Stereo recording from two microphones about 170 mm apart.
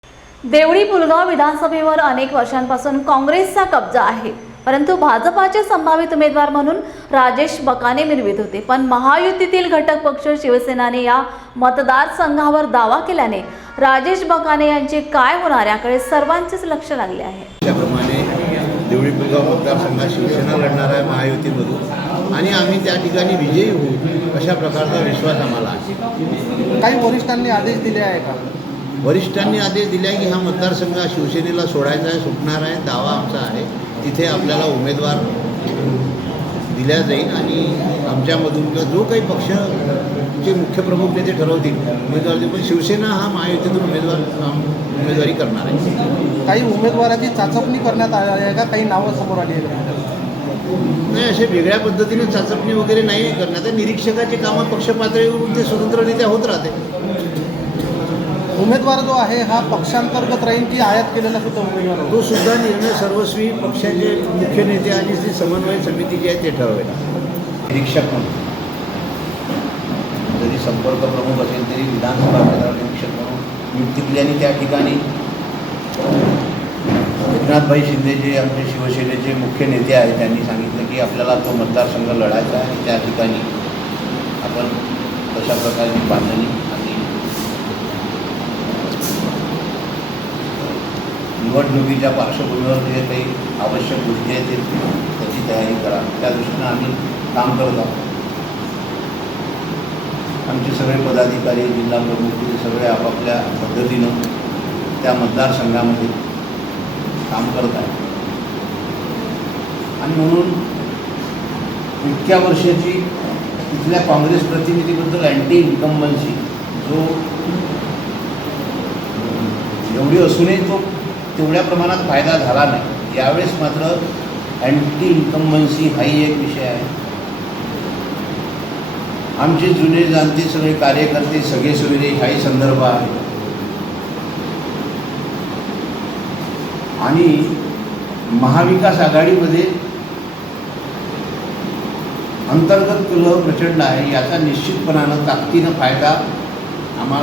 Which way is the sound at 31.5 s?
10° left (ahead or behind).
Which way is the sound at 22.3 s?
5° left (ahead or behind).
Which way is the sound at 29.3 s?
5° left (ahead or behind).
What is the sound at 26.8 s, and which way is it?
A woman's voice, 25° left (ahead or behind).